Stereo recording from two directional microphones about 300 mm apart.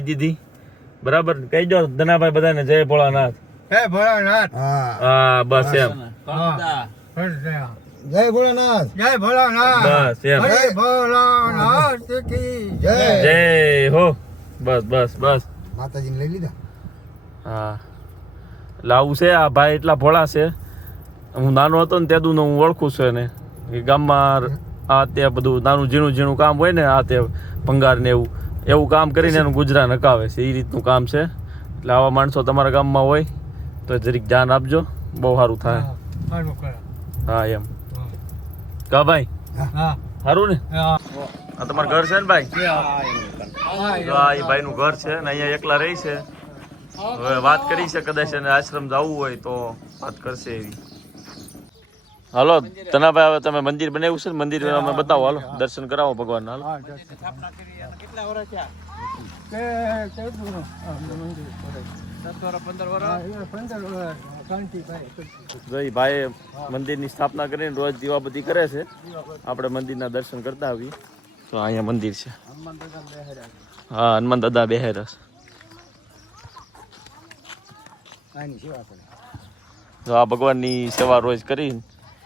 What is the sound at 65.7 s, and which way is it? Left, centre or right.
Speech, centre.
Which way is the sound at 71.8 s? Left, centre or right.
Centre.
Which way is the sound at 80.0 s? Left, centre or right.
Centre.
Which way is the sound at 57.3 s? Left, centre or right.
Left.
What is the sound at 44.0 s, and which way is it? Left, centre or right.
A man's voice, centre.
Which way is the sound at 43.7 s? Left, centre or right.
Centre.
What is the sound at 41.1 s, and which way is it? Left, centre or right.
Speech, centre.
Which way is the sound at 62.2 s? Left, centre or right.
Left.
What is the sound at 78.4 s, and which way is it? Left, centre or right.
Speech, left.